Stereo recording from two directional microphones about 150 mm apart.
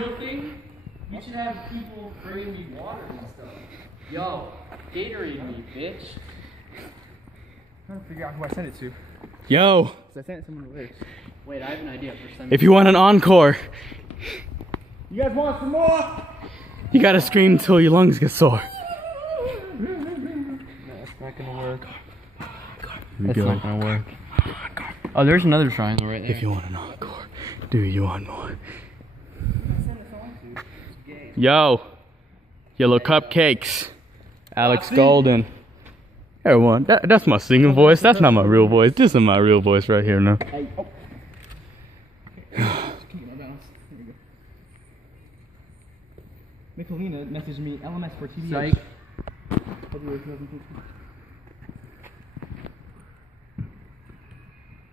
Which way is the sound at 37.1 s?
10° right (ahead or behind).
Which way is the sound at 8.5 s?
25° right (ahead or behind).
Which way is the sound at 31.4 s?
5° right (ahead or behind).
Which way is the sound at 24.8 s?
10° right (ahead or behind).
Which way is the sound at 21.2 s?
15° right (ahead or behind).